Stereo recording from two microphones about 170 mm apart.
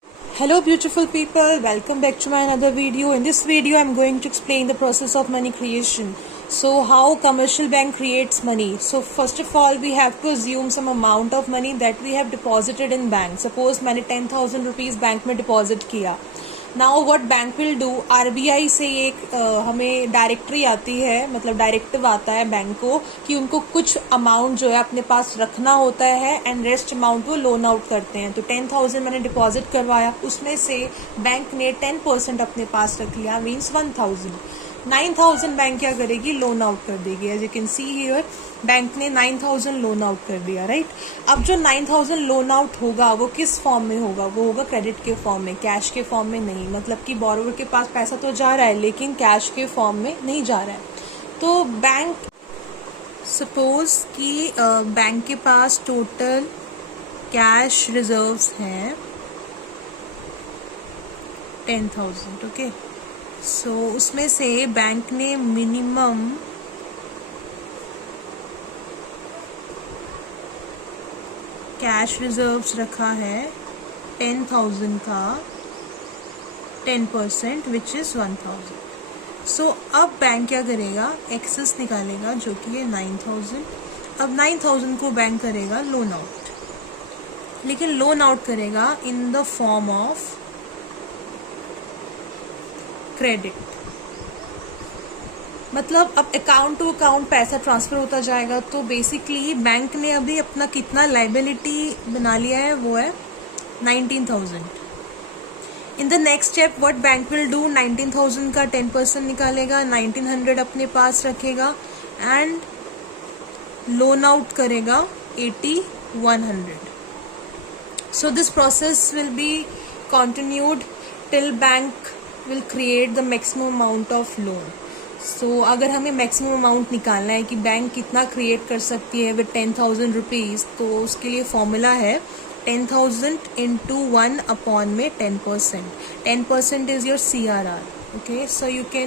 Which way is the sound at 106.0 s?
80° left.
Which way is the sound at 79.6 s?
90° left.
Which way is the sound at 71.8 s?
80° left.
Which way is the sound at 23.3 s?
30° left (ahead or behind).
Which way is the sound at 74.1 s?
90° left.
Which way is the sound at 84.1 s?
90° left.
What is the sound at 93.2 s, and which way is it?
A woman's voice, 70° left (ahead or behind).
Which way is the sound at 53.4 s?
70° left (ahead or behind).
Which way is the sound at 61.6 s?
80° left.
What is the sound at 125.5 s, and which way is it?
A woman's voice, 60° left (ahead or behind).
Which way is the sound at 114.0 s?
75° left (ahead or behind).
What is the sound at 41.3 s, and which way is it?
A woman's voice, 45° left (ahead or behind).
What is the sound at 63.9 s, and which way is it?
Speech, 75° left (ahead or behind).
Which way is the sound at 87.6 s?
80° left.